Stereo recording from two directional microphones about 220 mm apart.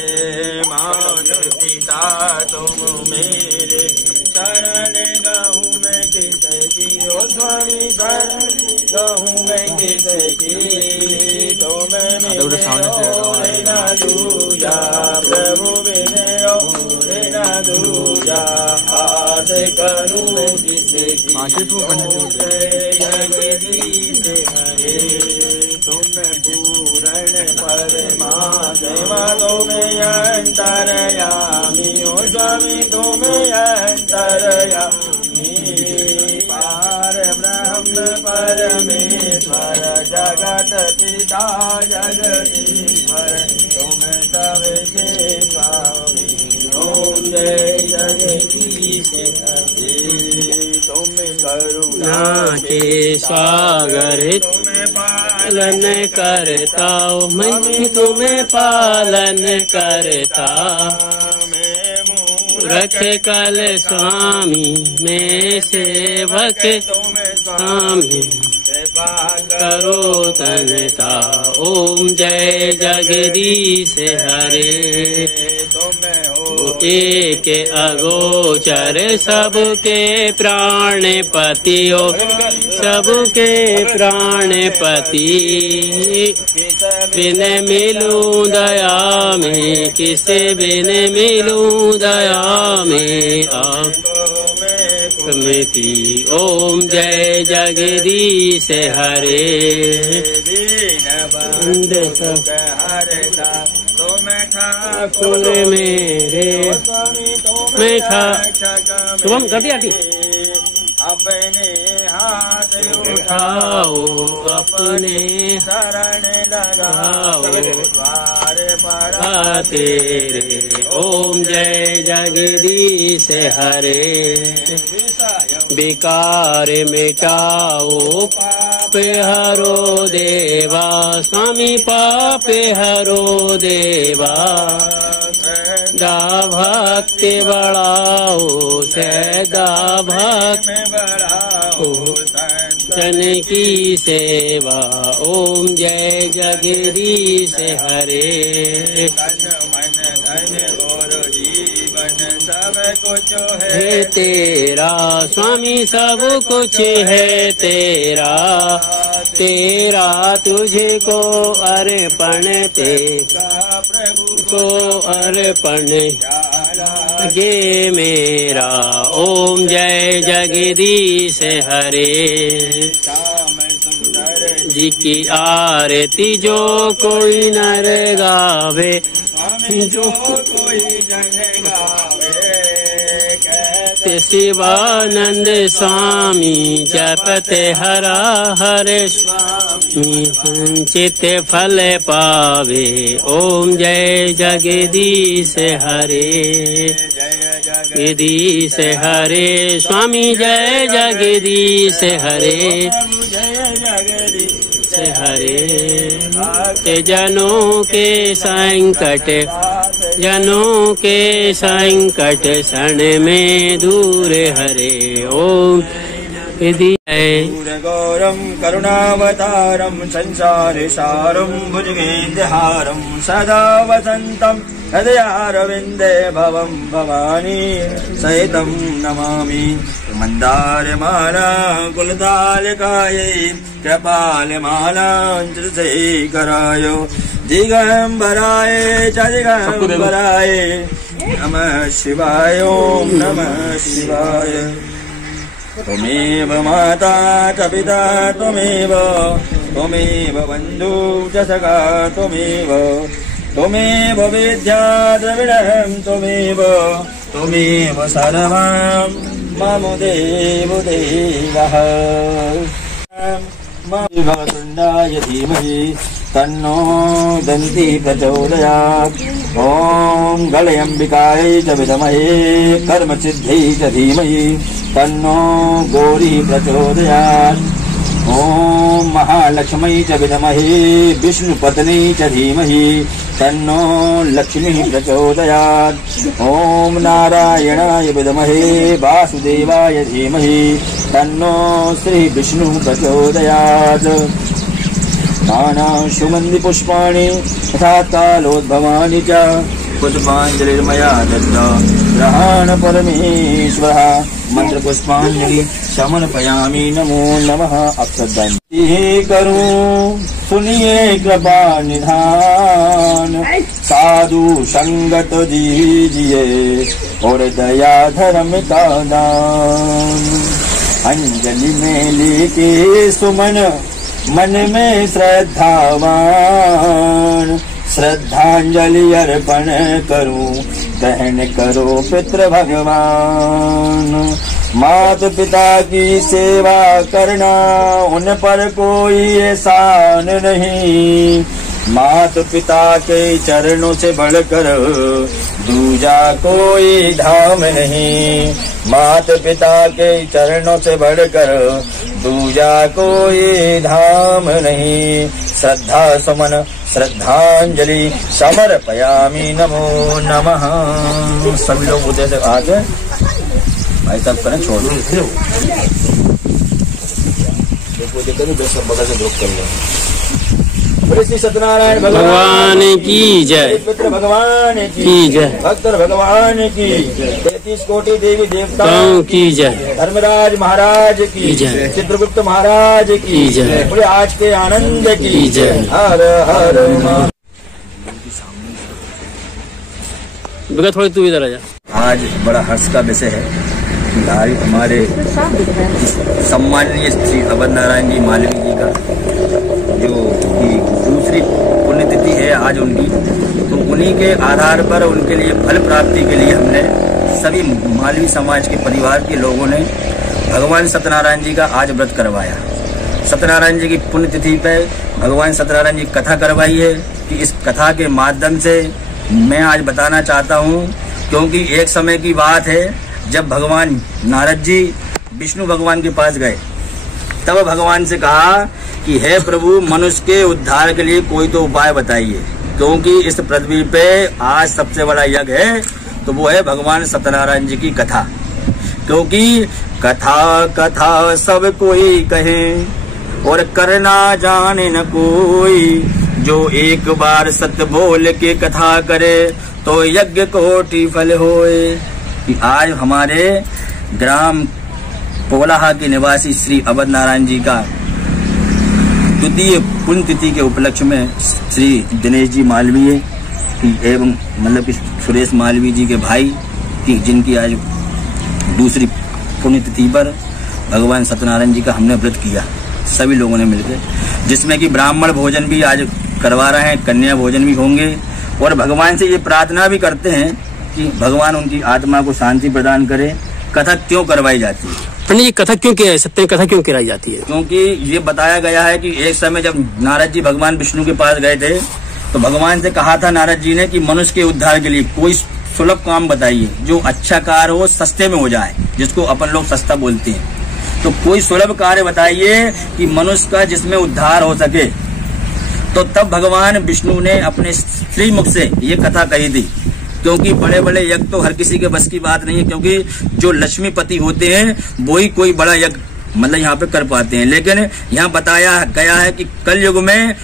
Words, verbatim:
माता पिता तुम मेरे शरण गहूँ मैं किस की ओ स्वामी शरण गहूँ मैं किस की तुम मेरे ना दूजा प्रभु विनय ना दूजा हाथ करूँ किस जगदीश हरे तुम पूरण परमात्मा तुम्हें अंतरयामी ओ स्वामी तुम्हें अंतरयामी पार ब्रह्म परमेश्वर जगत पिता जगदीश्वर तुम सबके स्वामी ओम जय जगदीश हरे तुम करुणा के सागर पालन करता मैं तुम्हें पालन करता मूर्ख कल स्वामी मैं सेवक स्वामी करो तनता ओम जय जगदीश हरे एक अगोचर सबके प्राण पति ओ सबके प्राण पति बिन मिलूं दया में किसे बिन मिलूं दया में आत्मति ओम जय जगदीश हरे बंद सब हरदा तुम ठाकुर मेरे मैं शुभम कर दिया ठीक अपने हाथ उठाओ अपने शरण लगाओ द्वार पर तेरे ओम जय जगदीश हरे विकार मिटाओ पाप हरो देवा स्वामी पाप हरो देवा सदा भक्ति बढ़ाओ सदा भक्ति बढ़ाओ जन की सेवा ओम जय जगदीश हरे तन मन धन और जीवन सब कुछ है तेरा स्वामी सब कुछ है तेरा तेरा तुझको अर्पण तेरा प्रभु को अर्पण गे मेरा ओम जय जगदीश हरे जी की आरती जो कोई नर गावे जो कोई जन गावे कहते शिवानंद स्वामी जपते हरा हरे स्वामी संचित फल पावे ओम जय जगदीश हरे जगदीश हरे स्वामी जय जगदीश हरे जय जगदीश हरे जनों के संकट जनों के संकट क्षण में दूर हरे ओम गौरम करुणावतारम संसार सारम भुजगेन्द्रहारम सदा वसंतम हृदयारविंदे भवम भवानी सहितं नमामि मंदारमाला कुलदालकायै कृपालमालां चतुर्शेखराय दिगंबराय च दिगंबराय नमः शिवाय ओम नमः शिवाय त्वमेव माता च पिता त्वमेव त्वमेव बन्धु च सखा त्वमेव त्वमेव विद्या द्रविणं त्वमेव त्वमेव सर्वं मम देवो देवः। वक्रतुण्डाय धीमहि तन्नो दन्ती प्रचोदयात्। ओम गलयंबिकायै च विद्महे कर्मसिद्ध्यै च धीमहि तन्नो गौरी प्रचोदयात्। ओम महालक्ष्मी च विद्महे विष्णुपत्नी च धीमहि तन्नो लक्ष्मी प्रचोदयात्। ओम नारायणाय विद्महे वासुदेवाय धीमहि तन्नो श्री विष्णु प्रचोदयात्। नाना सुगंधि पुष्पाणि तथा कालोद्भवानि च पुष्पांजलिर्मया दत्ता ग्रहाण परमेश्वरः। मंत्र पुष्पांजलि समर्पयामि। नमो नमः। अक्षदांति करूं सुनिए कृपा निधान साधु संगत दीजिए और दया धर्म का दान। अंजलि में लेके सुमन मन में श्रद्धावान श्रद्धांजलि अर्पण करूं दहन करो पितृ भगवान। मात पिता की सेवा करना उन पर कोई एहसान नहीं। मात पिता के चरणों से बढ़कर दूजा कोई धाम नहीं। मात पिता के चरणों से बढ़कर दूजा कोई धाम नहीं। श्रद्धा सुमन श्रद्धांजलि समर्पयामि। नमो नमः। सभी लोग उधर से आगे भाई साहब करें छोड़ दो बगल से ढोक कर लें। श्री सत्यनारायण भगवान की जय। पितृ भगवान की जय। भक्त भगवान की तैतीस कोटि देवी देवताओं की जय। धर्मराज महाराज की जय। चित्रगुप्त महाराज की जय। पूरे आज के आनंद की जय। हर हर बेटा थोड़ी तू इधर आ जा। आज बड़ा हर्ष का विषय है कि आज हमारे सम्माननीय श्री अवध नारायण जी मालवीय जी का जो की दूसरी पुण्यतिथि है आज उनकी, तो उन्हीं के आधार पर उनके लिए फल प्राप्ति के लिए हमने सभी मालवीय समाज के परिवार के लोगों ने भगवान सत्यनारायण जी का आज व्रत करवाया। सत्यनारायण जी की पुण्यतिथि पे भगवान सत्यनारायण जी कथा करवाई है कि इस कथा के माध्यम से मैं आज बताना चाहता हूँ, क्योंकि एक समय की बात है जब भगवान नारद जी विष्णु भगवान के पास गए, तब भगवान से कहा कि हे प्रभु, मनुष्य के उद्धार के लिए कोई तो उपाय बताइए, क्योंकि इस पृथ्वी पे आज सबसे बड़ा यज्ञ है, तो वो है भगवान सत्यनारायण जी की कथा। क्योंकि कथा कथा सब कोई कहे और करना जाने न कोई, जो एक बार सत्य बोल के कथा करे तो यज्ञ कोटि फल होए। कि आज हमारे ग्राम पोलाहा के निवासी श्री अवध नारायण जी का द्वितीय पुण्यतिथि के उपलक्ष्य में श्री दिनेश जी मालवीय एवं मतलब कि सुरेश मालवीय जी के भाई की जिनकी आज दूसरी पुण्यतिथि पर भगवान सत्यनारायण जी का हमने व्रत किया सभी लोगों ने मिलकर, जिसमें कि ब्राह्मण भोजन भी आज करवा रहे हैं, कन्या भोजन भी होंगे, और भगवान से ये प्रार्थना भी करते हैं कि भगवान उनकी आत्मा को शांति प्रदान करे। कथा क्यों करवाई जाती है? पंडित जी, कथा क्यों किया सत्य कथा क्यों कराई जाती है? क्योंकि ये बताया गया है कि एक समय जब नारद जी भगवान विष्णु के पास गए थे, तो भगवान से कहा था नारद जी ने कि मनुष्य के उद्धार के लिए कोई सुलभ काम बताइए, जो अच्छा कार्य हो, सस्ते में हो जाए, जिसको अपन लोग सस्ता बोलते हैं। तो कोई सुलभ कार्य बताइए कि मनुष्य का जिसमें उद्धार हो सके। तो तब भगवान विष्णु ने अपने श्रीमुख से ये कथा कही थी, क्योंकि बड़े बड़े यज्ञ तो हर किसी के बस की बात नहीं है, क्योंकि जो लक्ष्मीपति होते हैं वो ही कोई बड़ा यज्ञ मतलब यहाँ पे कर पाते हैं। लेकिन यहाँ बताया गया है कि कलयुग में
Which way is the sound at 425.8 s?
5° left (ahead or behind).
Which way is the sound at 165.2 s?
20° left (ahead or behind).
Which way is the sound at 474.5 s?
5° left (ahead or behind).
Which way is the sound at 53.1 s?
35° right (ahead or behind).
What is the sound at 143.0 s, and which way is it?
Music, 25° left (ahead or behind).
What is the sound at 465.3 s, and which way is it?
A man's voice, 5° left (ahead or behind).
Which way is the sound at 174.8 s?
Centre (ahead or behind).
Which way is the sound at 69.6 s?
Centre (ahead or behind).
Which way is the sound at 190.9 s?
Centre (ahead or behind).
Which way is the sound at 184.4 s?
Centre (ahead or behind).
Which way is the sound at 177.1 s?
15° left (ahead or behind).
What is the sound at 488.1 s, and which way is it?
A man's voice, centre (ahead or behind).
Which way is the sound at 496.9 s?
Centre (ahead or behind).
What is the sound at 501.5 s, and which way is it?
A man's voice, centre (ahead or behind).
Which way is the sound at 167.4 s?
10° left (ahead or behind).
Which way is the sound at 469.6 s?
Centre (ahead or behind).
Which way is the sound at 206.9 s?
Centre (ahead or behind).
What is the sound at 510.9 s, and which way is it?
A man's voice, 5° left (ahead or behind).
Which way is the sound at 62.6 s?
Centre (ahead or behind).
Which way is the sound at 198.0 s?
Centre (ahead or behind).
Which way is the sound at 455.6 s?
5° left (ahead or behind).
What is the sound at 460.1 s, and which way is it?
A man's voice, 5° left (ahead or behind).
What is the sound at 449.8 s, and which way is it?
A man's voice, 5° left (ahead or behind).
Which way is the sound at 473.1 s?
Centre (ahead or behind).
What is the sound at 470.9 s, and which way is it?
A man's voice, 5° left (ahead or behind).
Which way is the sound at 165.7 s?
25° left (ahead or behind).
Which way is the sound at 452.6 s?
5° left (ahead or behind).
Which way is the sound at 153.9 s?
15° left (ahead or behind).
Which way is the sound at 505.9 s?
Centre (ahead or behind).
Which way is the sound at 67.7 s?
5° right (ahead or behind).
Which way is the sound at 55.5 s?
5° right (ahead or behind).